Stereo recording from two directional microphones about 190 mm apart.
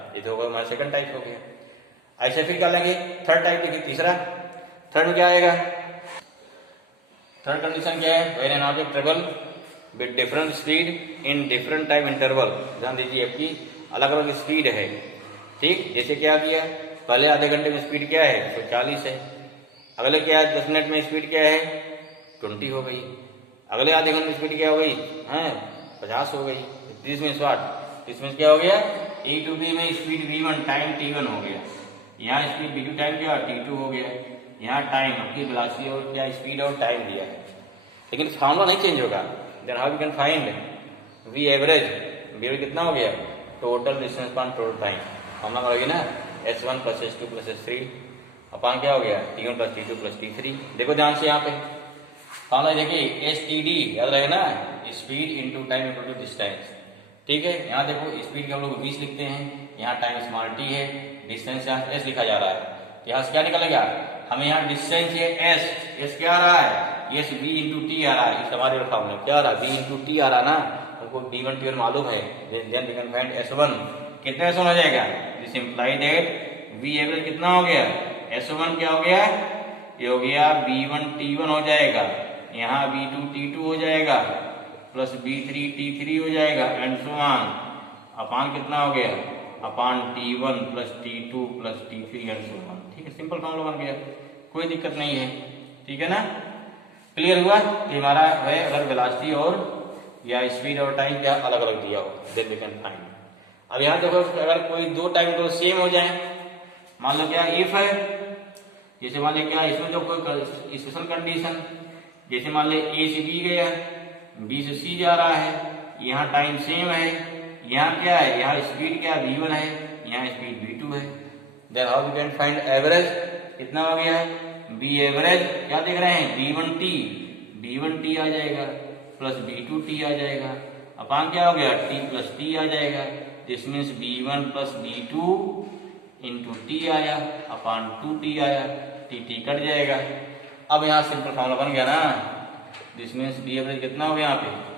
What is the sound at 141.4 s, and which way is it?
A man's voice, 5° right (ahead or behind).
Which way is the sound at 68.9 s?
20° right (ahead or behind).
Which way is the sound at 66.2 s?
15° right (ahead or behind).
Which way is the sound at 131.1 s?
5° right (ahead or behind).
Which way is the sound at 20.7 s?
15° right (ahead or behind).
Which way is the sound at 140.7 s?
20° right (ahead or behind).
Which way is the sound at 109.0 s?
15° right (ahead or behind).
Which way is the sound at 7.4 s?
20° right (ahead or behind).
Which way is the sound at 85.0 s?
Centre (ahead or behind).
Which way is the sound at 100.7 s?
15° right (ahead or behind).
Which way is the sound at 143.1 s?
Centre (ahead or behind).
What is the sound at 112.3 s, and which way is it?
A man's voice, 10° right (ahead or behind).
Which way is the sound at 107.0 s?
15° right (ahead or behind).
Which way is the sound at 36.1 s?
15° right (ahead or behind).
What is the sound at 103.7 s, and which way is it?
A man's voice, 20° right (ahead or behind).